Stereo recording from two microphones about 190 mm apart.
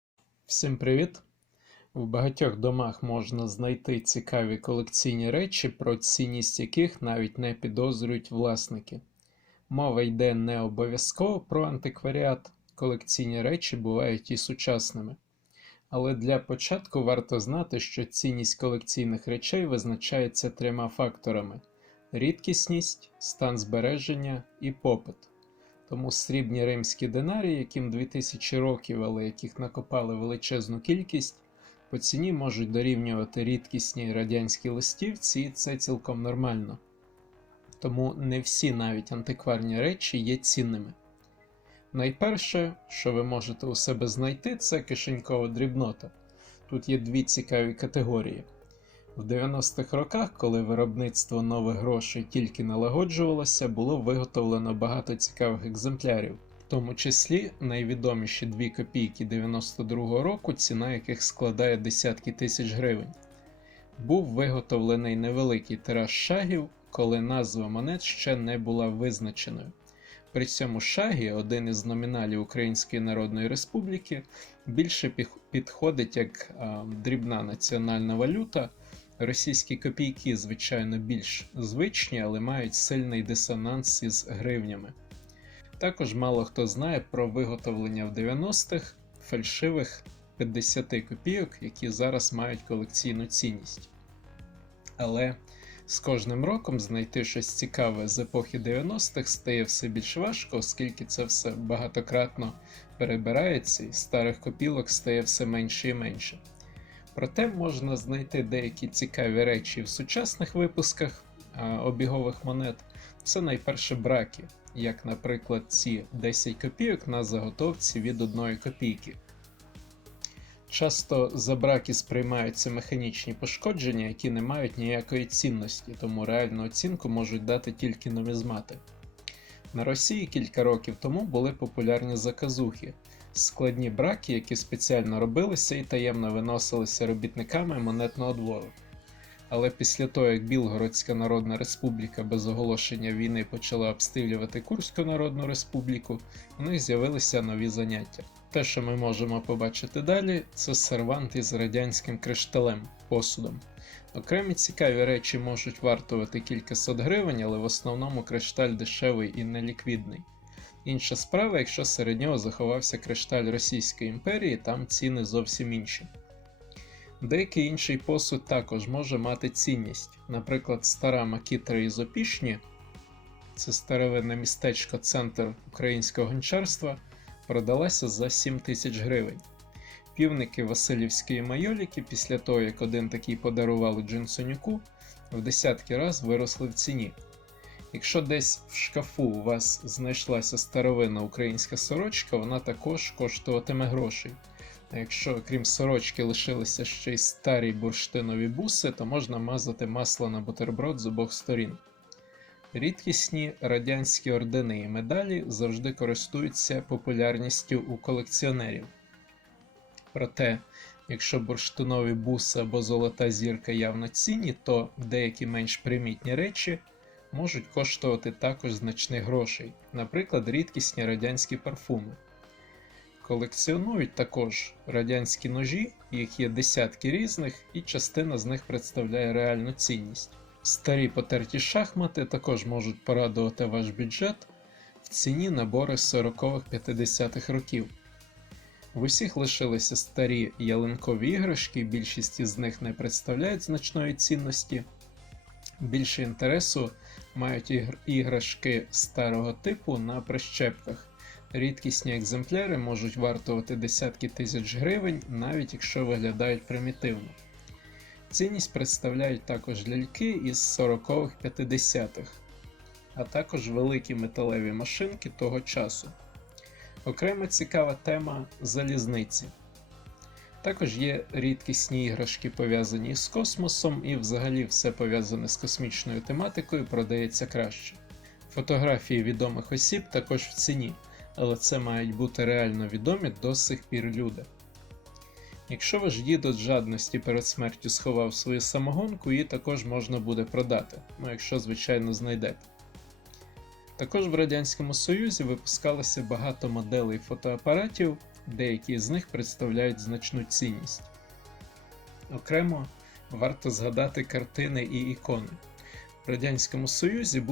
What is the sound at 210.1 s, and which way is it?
Speech, 60° left (ahead or behind).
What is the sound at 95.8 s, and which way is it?
Speech, 55° left (ahead or behind).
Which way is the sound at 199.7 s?
55° left (ahead or behind).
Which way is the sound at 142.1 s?
55° left (ahead or behind).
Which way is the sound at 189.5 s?
50° left (ahead or behind).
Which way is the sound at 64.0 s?
55° left (ahead or behind).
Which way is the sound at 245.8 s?
55° left (ahead or behind).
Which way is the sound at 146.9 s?
60° left (ahead or behind).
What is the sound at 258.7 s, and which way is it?
Speech, 55° left (ahead or behind).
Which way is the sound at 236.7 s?
60° left (ahead or behind).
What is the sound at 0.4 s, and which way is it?
Speech, 50° left (ahead or behind).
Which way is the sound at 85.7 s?
55° left (ahead or behind).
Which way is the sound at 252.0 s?
55° left (ahead or behind).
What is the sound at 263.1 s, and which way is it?
Speech, 55° left (ahead or behind).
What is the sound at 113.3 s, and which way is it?
Speech, 60° left (ahead or behind).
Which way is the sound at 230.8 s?
55° left (ahead or behind).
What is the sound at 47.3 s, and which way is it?
Speech, 50° left (ahead or behind).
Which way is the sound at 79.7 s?
55° left (ahead or behind).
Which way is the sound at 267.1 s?
55° left (ahead or behind).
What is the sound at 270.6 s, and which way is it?
Speech, 55° left (ahead or behind).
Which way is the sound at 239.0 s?
55° left (ahead or behind).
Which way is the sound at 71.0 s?
55° left (ahead or behind).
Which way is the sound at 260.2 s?
55° left (ahead or behind).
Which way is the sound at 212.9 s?
60° left (ahead or behind).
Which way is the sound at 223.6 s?
55° left (ahead or behind).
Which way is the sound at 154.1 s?
60° left (ahead or behind).